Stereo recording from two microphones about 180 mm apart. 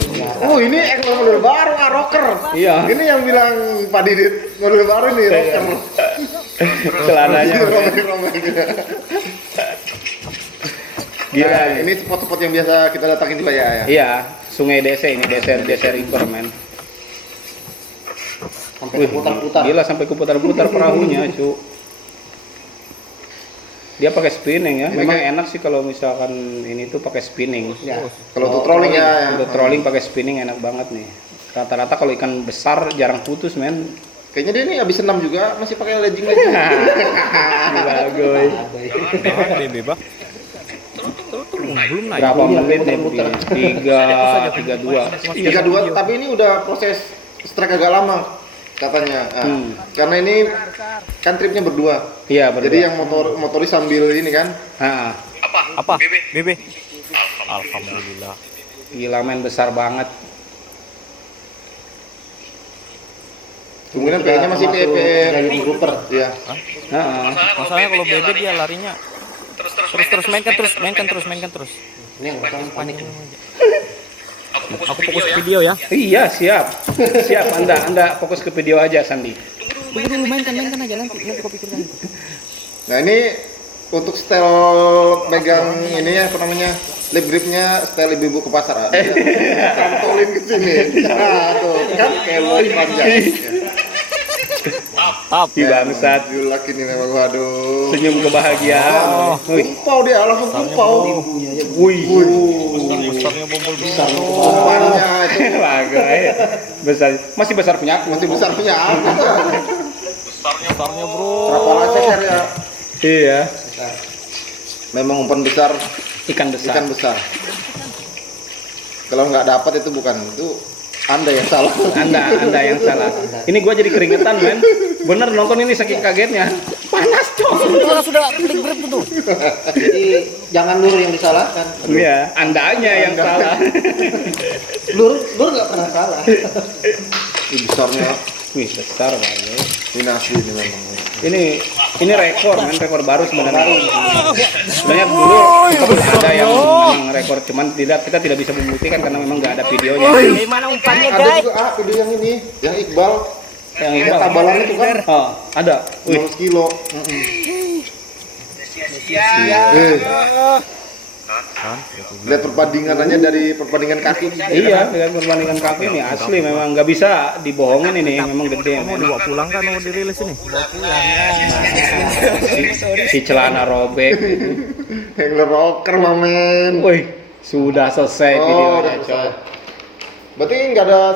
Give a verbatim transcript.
Oh ini ekor model baru, ah, rocker. Iya. Ini yang bilang Pak Didit model baru nih, rocker. Celananya. Gila, nah, ini spot-spot yang biasa kita datangin juga ya, ya? Iya, Sungai Dese ini, Deser-Deser River, men. Sampai putar-putar. Gila, sampai ke putar-putar perahunya, cu. Dia pakai spinning ya. Memang kayak... enak sih kalau misalkan ini tuh pakai spinning. Ya. Kalau untuk trolling ya. Untuk trolling pakai spinning enak banget nih. Rata-rata kalau ikan besar jarang putus, men. Kayaknya dia ini habis senam juga masih pakai legging-legging. Gila, goy. Nah, bebas. Belum naik. Berapa menit nih? tiga tiga dua. tiga dua, tapi ini udah proses strike agak lama. Katanya, nah, hmm. karena ini kan tripnya berdua. Iya, berdua. Jadi yang motor motori sambil ini kan. Ha. Apa? Apa? B B. B B. Alhamdulillah. Gila, men, besar banget. Kemudian kayaknya masih P P grouper, ya. Heeh. Masalahnya kalau B B dia larinya terus terus terus terus mainkan terus mainkan terus mainkan terus. Ini yang panik. Aku fokus, aku fokus video, video ya. ya. Iya, siap. Siap, Anda Anda fokus ke video aja, Sandi. Tunggu dulu, mainkan mainkan aja nanti nanti kau pikirkan. Nah, ini untuk style megang ini ya, apa namanya? Lip gripnya style ibu-ibu ke pasar. Cantolin ke sini. Nah, tuh kan keloi panjang. Tap, di bangsat. Julak ini memang, waduh. Senyum kebahagiaan. Kumpau dia, langsung kumpau. Wih. Besarnya bombol besar. Umpannya itu bagai. Besar. Masih besar punya aku. Masih besar punya aku. Besarnya, besarnya, bro. Rapala ceker ya. Iya. Memang umpan besar, ikan besar. Ikan besar. Kalau nggak dapat itu bukan itu Anda yang salah. Anda, Anda yang salah. Ini gua jadi keringetan, men. Bener nonton ini saking kagetnya. Panas, cok. Sudah sudah klik grip tuh. Jadi jangan Nur yang disalahkan. Iya, Andanya yang anda. salah. Nur, Nur nggak pernah salah. Ini besarnya. Wih, besar banget. Ini nasi ini memang. Ini ini rekor, men, rekor baru sebenarnya. Sebenarnya dulu ada yang memang rekor, cuman tidak kita tidak bisa membuktikan karena memang nggak ada videonya. Gimana umpannya, guys? Ada juga ah, video yang ini, yang Iqbal, yang Iqbal tabalan itu kan? Oh, ada. Wih, kilo. Heeh. Sia-sia. Lihat perbandingannya dari perbandingan kaki. Iya, dengan perbandingan kaki ini asli memang nggak bisa dibohongin ini, memang gede. Mau dibawa pulang kan, mau dirilis ini? Bawa pulang. Si, si celana robek. Yang rocker, mamen. Wih, sudah selesai videonya, coy. Berarti nggak ada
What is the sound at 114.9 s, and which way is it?
Speech, 55° left (ahead or behind).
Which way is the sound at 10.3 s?
25° left (ahead or behind).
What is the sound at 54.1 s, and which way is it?
Speech, 60° left (ahead or behind).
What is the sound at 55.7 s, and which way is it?
A man's voice, 15° right (ahead or behind).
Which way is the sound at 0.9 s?
40° left (ahead or behind).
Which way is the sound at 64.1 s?
55° left (ahead or behind).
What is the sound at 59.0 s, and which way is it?
Speech, 60° left (ahead or behind).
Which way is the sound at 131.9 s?
65° left (ahead or behind).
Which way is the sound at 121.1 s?
60° left (ahead or behind).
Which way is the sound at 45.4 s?
60° left (ahead or behind).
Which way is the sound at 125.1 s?
65° left (ahead or behind).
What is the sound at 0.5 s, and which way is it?
A man's voice, 55° left (ahead or behind).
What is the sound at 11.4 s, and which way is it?
A man's voice, 55° left (ahead or behind).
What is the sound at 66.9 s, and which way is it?
Speech, 70° left (ahead or behind).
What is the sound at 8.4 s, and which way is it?
A man's voice, 60° left (ahead or behind).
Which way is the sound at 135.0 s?
25° left (ahead or behind).